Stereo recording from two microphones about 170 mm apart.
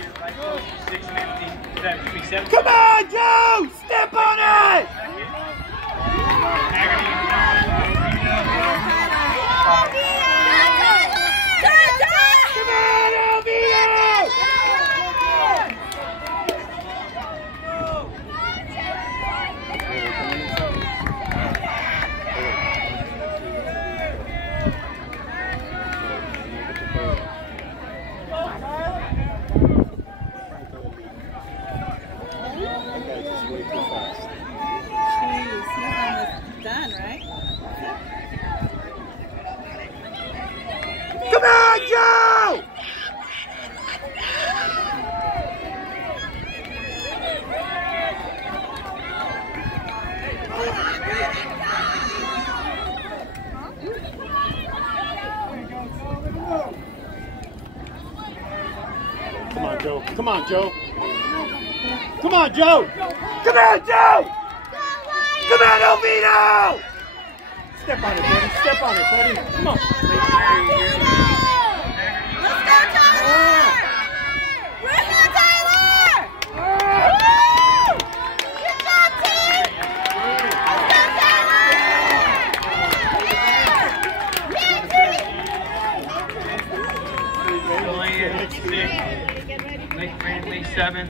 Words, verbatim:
Come on, Joe! Step on it! Come on, Joe! Come on, Joe. Come on, Joe. Come on, Joe. Come on, Joe. Come on, Oviedo. Step on it, buddy. Step on it, buddy. Come on. Let's go, Tyler. We're here, Tyler. Woo! Good job, team. Let's go, Tyler. Yeah. Yeah, team. Julian, six. Lake Brantley, seven.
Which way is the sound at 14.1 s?
80° right.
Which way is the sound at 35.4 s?
80° right.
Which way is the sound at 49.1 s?
70° right (ahead or behind).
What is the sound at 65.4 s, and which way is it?
Speech, 20° left (ahead or behind).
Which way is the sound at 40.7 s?
60° right (ahead or behind).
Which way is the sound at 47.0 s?
60° right (ahead or behind).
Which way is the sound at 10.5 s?
75° right (ahead or behind).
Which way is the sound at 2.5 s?
30° right (ahead or behind).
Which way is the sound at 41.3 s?
15° left (ahead or behind).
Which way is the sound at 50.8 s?
70° right (ahead or behind).